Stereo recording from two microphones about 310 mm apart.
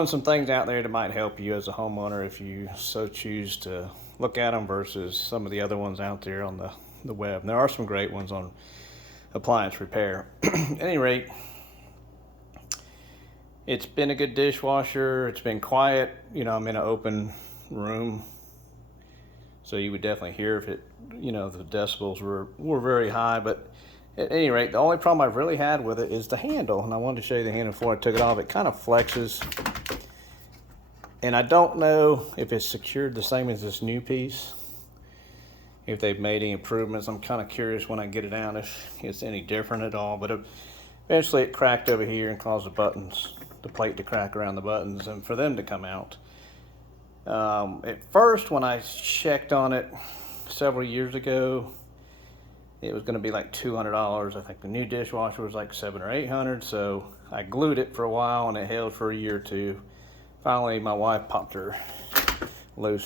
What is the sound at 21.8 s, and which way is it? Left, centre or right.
Speech, centre.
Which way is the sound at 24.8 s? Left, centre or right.
Centre.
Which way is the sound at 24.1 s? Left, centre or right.
Centre.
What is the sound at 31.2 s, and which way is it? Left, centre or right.
Speech, centre.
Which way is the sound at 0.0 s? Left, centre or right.
Centre.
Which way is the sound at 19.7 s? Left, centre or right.
Centre.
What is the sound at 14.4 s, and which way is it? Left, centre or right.
Speech, centre.